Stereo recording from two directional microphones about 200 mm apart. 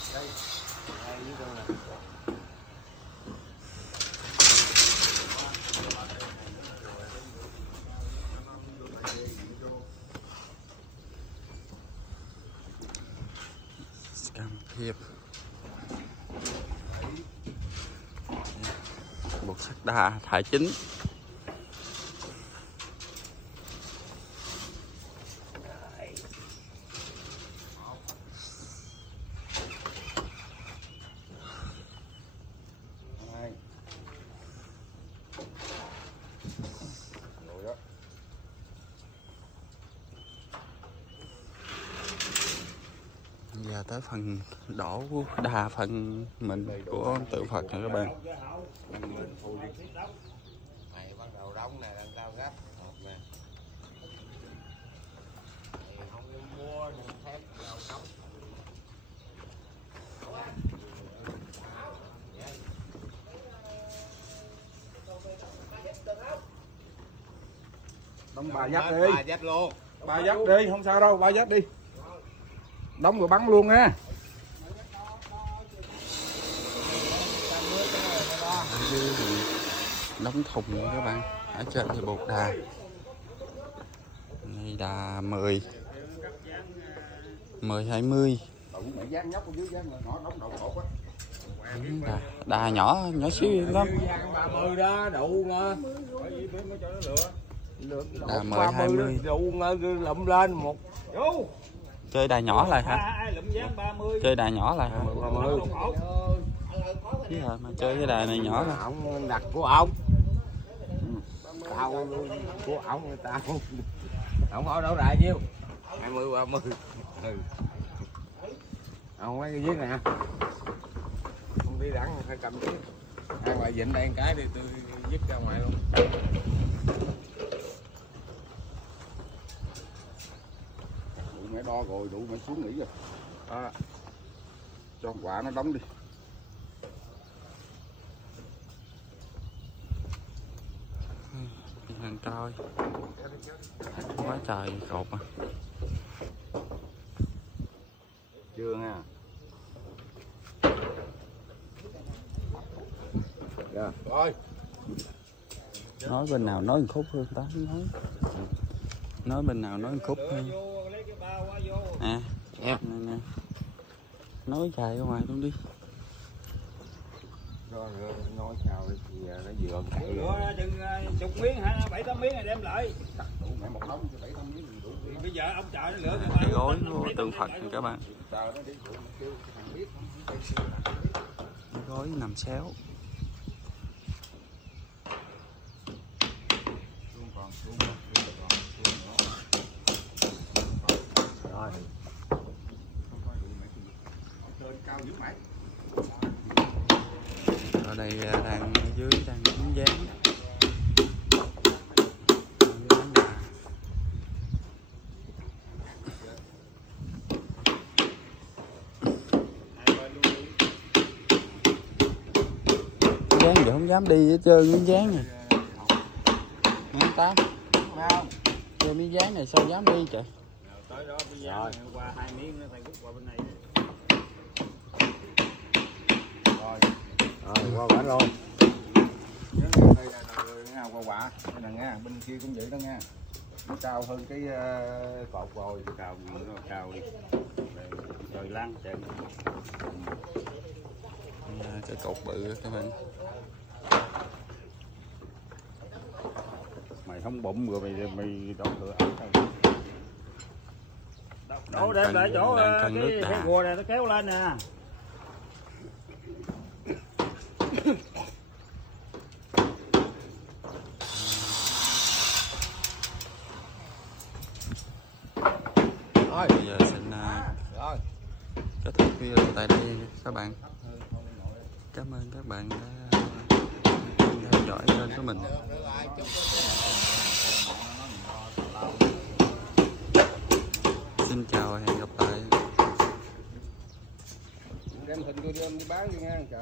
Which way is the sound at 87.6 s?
5° right (ahead or behind).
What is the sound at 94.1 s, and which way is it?
Speech, 45° left (ahead or behind).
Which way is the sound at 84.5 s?
10° right (ahead or behind).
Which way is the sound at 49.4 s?
55° left (ahead or behind).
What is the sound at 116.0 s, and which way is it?
Speech, 50° right (ahead or behind).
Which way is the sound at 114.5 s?
5° right (ahead or behind).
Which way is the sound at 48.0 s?
45° right (ahead or behind).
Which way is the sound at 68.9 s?
30° right (ahead or behind).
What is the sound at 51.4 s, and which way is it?
A man's voice, 30° right (ahead or behind).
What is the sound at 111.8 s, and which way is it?
Speech, 20° left (ahead or behind).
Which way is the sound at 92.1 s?
5° right (ahead or behind).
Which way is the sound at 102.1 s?
Centre (ahead or behind).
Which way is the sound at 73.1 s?
30° right (ahead or behind).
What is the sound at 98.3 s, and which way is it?
Speech, 20° right (ahead or behind).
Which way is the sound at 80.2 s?
20° right (ahead or behind).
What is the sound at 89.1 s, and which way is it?
Speech, 55° left (ahead or behind).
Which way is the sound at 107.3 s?
Centre (ahead or behind).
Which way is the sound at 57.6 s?
Centre (ahead or behind).